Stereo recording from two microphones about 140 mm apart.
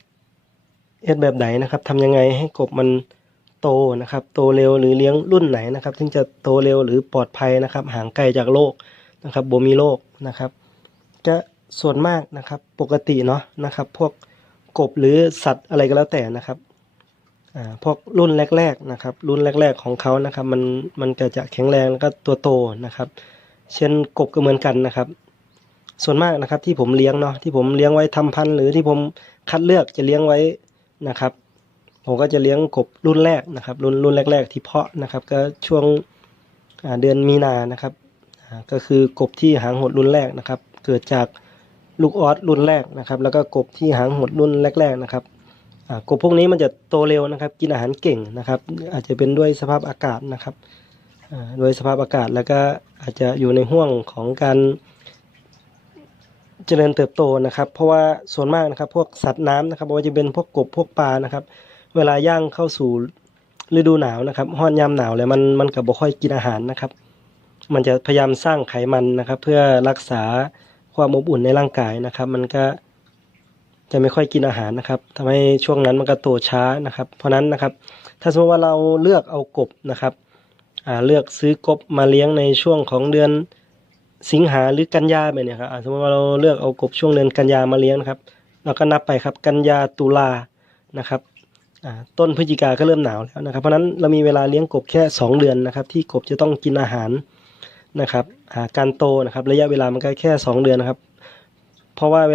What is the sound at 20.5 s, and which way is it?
A man's voice, 10° left (ahead or behind).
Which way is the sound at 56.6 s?
10° left (ahead or behind).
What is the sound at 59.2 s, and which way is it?
Speech, 20° left (ahead or behind).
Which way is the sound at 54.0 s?
20° left (ahead or behind).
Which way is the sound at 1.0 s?
15° left (ahead or behind).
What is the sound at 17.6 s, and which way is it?
Speech, 20° left (ahead or behind).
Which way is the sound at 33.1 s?
10° left (ahead or behind).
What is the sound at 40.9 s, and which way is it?
Speech, 20° left (ahead or behind).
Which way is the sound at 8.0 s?
10° left (ahead or behind).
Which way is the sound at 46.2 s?
10° left (ahead or behind).